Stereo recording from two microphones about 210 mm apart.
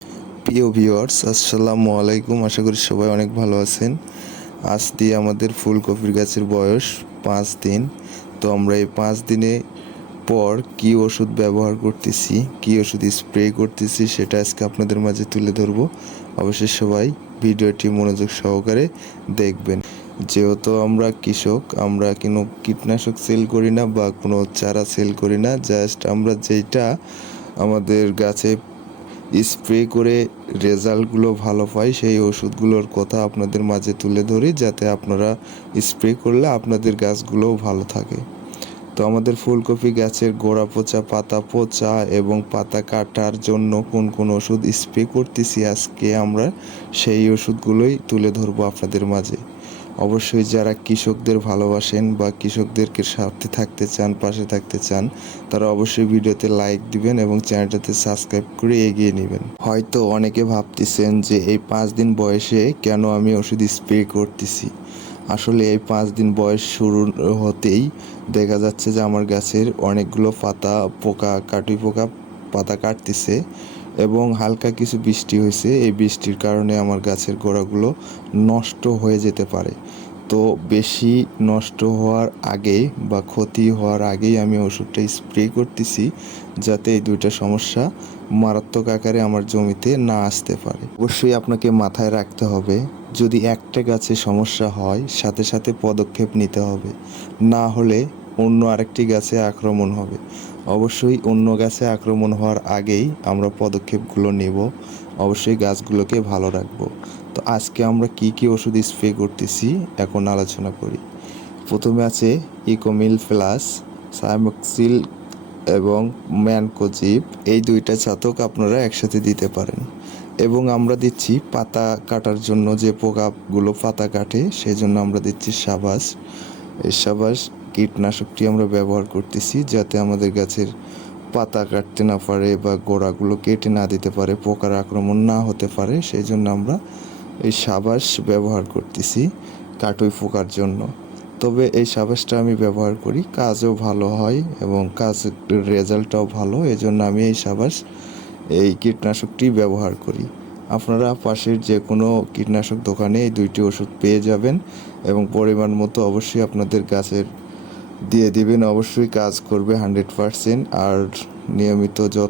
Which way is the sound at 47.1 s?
40° right (ahead or behind).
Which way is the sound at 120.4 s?
35° right (ahead or behind).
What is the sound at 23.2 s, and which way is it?
Speech, 40° right (ahead or behind).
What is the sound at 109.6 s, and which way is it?
Speech, 35° right (ahead or behind).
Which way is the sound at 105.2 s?
30° right (ahead or behind).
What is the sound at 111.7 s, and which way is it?
Speech, 30° right (ahead or behind).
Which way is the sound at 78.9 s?
50° right (ahead or behind).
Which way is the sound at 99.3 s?
45° right (ahead or behind).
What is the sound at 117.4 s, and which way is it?
Speech, 40° right (ahead or behind).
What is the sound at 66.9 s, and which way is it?
Speech, 40° right (ahead or behind).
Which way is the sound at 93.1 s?
35° right (ahead or behind).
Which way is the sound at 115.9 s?
30° right (ahead or behind).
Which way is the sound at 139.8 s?
35° right (ahead or behind).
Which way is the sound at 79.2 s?
35° right (ahead or behind).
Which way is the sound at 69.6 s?
35° right (ahead or behind).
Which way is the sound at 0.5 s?
45° right (ahead or behind).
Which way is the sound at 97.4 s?
35° right (ahead or behind).